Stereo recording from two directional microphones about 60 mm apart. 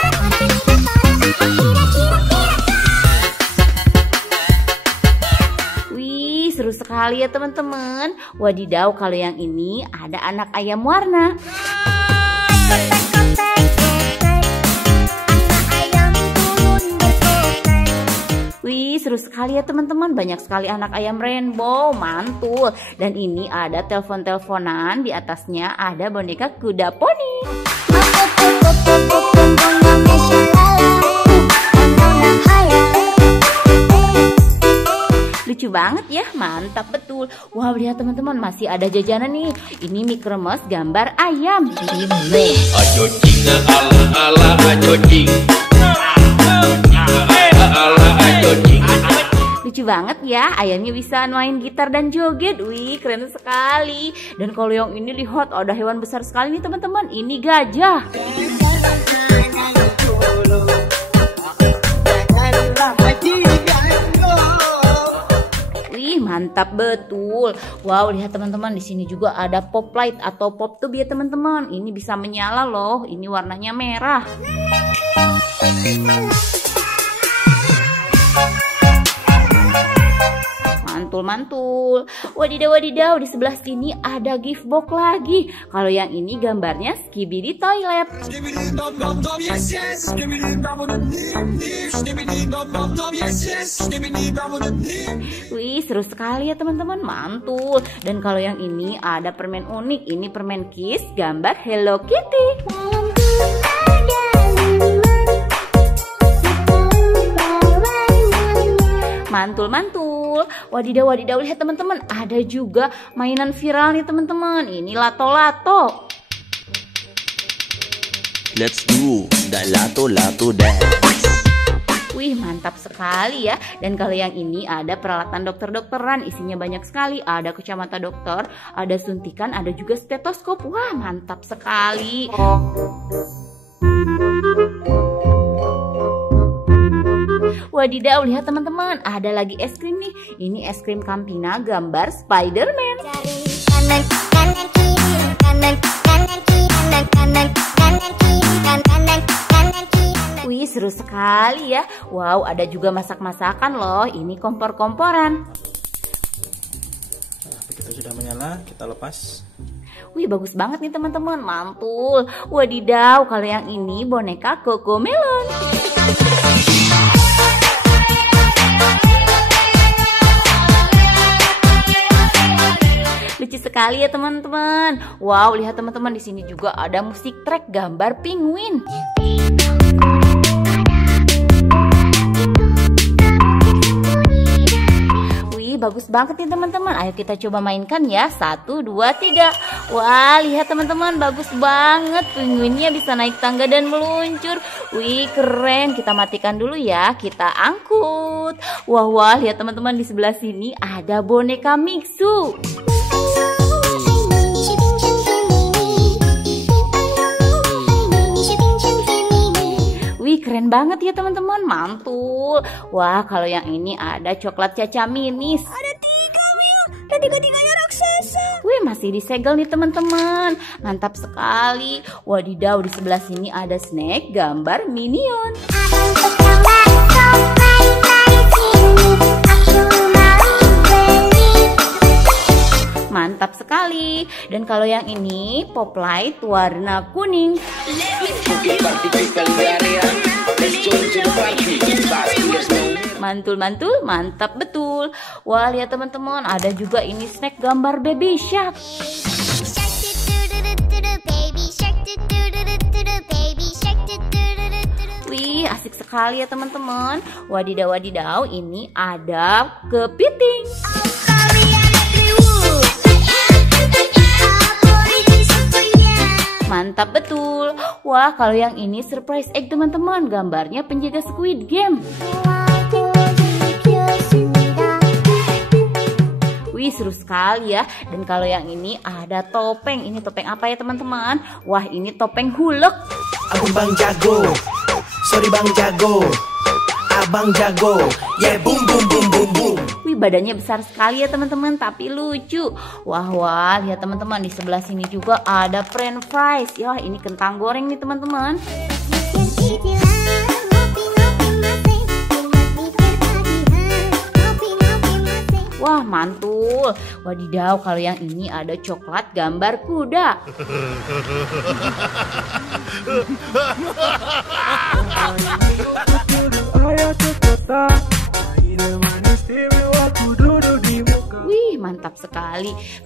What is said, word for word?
Wih, seru sekali ya teman-teman. Wadidaw, kalau yang ini ada anak ayam warna. Wih, seru sekali ya teman-teman. Banyak sekali anak ayam rainbow, mantul. Dan ini ada telepon-teleponan, di atasnya ada boneka kuda poni. Lucu banget ya, mantap betul. Wah, lihat teman-teman, masih ada jajanan nih. Ini mie kremes gambar ayam. Ayo cing ala ala ayo cing. Lucu banget ya, ayamnya bisa main gitar dan joget. Wih, keren sekali. Dan kalau yang ini lihat, ada hewan besar sekali nih teman-teman. Ini gajah. Wih, mantap betul. Wow, lihat teman-teman, di sini juga ada pop light atau pop tube ya teman-teman. Ini bisa menyala loh. Ini warnanya merah. Mantul-mantul. Wadidaw wadidaw, di sebelah sini ada gift box lagi. Kalau yang ini gambarnya Skibidi Toilet. Wih, seru sekali ya teman-teman, mantul. Dan kalau yang ini ada permen unik. Ini permen Kiss gambar Hello Kitty. Mantul-mantul. Wadidaw wadidaw, lihat teman-teman, ada juga mainan viral nih teman-teman. Ini lato-lato. Let's do the lato-lato dance. Wih, mantap sekali ya. Dan kalau yang ini ada peralatan dokter-dokteran, isinya banyak sekali. Ada kacamata dokter, ada suntikan, ada juga stetoskop. Wah, mantap sekali. Wadidaw, lihat teman-teman, ada lagi es krim nih. Ini es krim Campina gambar Spider-Man. Wih, seru sekali ya. Wow, ada juga masak-masakan loh. Ini kompor-komporan. Nah, begitu sudah menyala, kita lepas. Wih, bagus banget nih teman-teman, mantul. Wadidaw, kalau yang ini boneka Cocomelon. Lucu sekali ya teman-teman. Wow, lihat teman-teman, di sini juga ada musik. track gambar penguin. Wih, bagus banget nih teman-teman. Ayo kita coba mainkan ya. Satu, dua, tiga. Wah, lihat teman-teman, bagus banget. Penguinnya bisa naik tangga dan meluncur. Wih, keren. Kita matikan dulu ya. Kita angkut. Wah, wah, lihat teman-teman, di sebelah sini ada boneka Mixu. Keren banget ya teman-teman, mantul. Wah, kalau yang ini ada coklat Caca Minis. Ada tiga, Mil. Dan tiga-tiganya raksasa. Wih, masih disegel nih teman-teman. Mantap sekali. Wadidaw, di sebelah sini ada snack gambar Minion. Mantap sekali. Dan kalau yang ini pop light warna kuning. Mantul, mantul, mantap betul. Wah, lihat teman-teman, ada juga ini snack gambar Baby Shark. Wih, asik sekali ya teman-teman. Wadidaw, wadidaw, ini ada kepiting. Mantap betul. Wah, kalau yang ini surprise egg teman-teman, gambarnya penjaga Squid Game. Wih, seru sekali ya. Dan kalau yang ini ada topeng. Ini topeng apa ya teman-teman? Wah, ini topeng Hulk. Abang Bang jago, sorry Bang jago, Abang jago, yeah boom boom boom boom boom. Wih, badannya besar sekali ya teman-teman, tapi lucu. Wah, wah, lihat teman-teman, di sebelah sini juga ada french fries. Ya, ini kentang goreng nih teman-teman. Wah, mantul. Wadidaw, kalau yang ini ada coklat gambar kuda. Wih, mantap sekali.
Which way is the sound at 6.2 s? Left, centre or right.
Left.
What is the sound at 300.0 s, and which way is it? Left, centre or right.
Music, centre.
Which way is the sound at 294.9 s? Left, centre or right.
Left.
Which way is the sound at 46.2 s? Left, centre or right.
Centre.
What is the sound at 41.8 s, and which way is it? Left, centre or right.
Music, centre.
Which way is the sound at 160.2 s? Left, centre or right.
Left.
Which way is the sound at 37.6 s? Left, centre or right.
Left.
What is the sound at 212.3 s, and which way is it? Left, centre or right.
A woman's voice, left.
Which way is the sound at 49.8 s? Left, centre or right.
Left.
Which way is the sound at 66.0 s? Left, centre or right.
Left.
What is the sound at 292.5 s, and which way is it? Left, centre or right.
A woman's voice, centre.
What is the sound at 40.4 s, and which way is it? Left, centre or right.
A woman's voice, left.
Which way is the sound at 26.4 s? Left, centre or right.
Left.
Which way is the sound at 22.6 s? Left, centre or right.
Left.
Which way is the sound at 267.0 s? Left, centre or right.
Centre.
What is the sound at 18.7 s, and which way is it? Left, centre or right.
A woman's voice, left.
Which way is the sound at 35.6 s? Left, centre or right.
Left.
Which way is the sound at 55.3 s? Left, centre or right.
Left.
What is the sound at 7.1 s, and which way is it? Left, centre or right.
A woman's voice, centre.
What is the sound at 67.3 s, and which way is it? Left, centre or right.
Speech, centre.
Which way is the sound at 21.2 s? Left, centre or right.
Centre.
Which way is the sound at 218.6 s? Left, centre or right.
Left.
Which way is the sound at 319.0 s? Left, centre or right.
Right.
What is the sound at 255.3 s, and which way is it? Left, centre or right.
A woman's voice, left.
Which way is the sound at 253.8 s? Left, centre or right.
Centre.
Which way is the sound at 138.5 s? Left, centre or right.
Centre.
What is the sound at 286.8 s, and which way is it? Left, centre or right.
Music, centre.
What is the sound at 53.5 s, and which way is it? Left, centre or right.
Speech, centre.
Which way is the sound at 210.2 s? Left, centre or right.
Left.